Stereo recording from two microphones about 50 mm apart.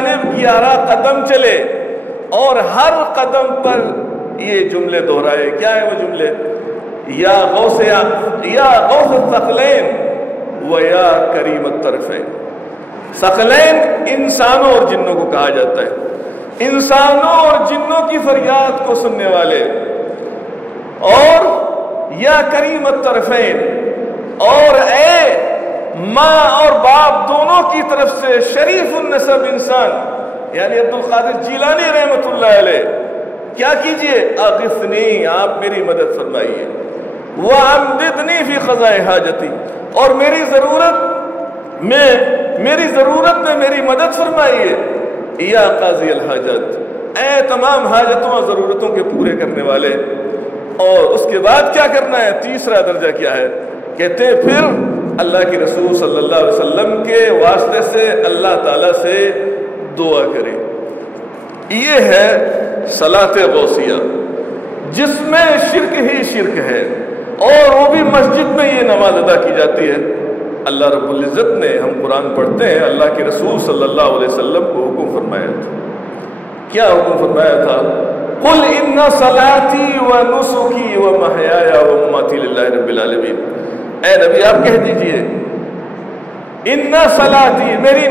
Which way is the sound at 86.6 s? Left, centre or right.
Left.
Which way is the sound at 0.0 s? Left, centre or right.
Left.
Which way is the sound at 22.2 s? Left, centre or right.
Left.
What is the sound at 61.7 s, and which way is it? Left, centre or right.
A man's voice, left.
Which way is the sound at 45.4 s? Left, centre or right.
Left.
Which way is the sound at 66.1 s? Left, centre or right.
Left.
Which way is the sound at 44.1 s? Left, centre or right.
Left.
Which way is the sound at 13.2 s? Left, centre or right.
Left.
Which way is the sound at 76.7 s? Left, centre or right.
Left.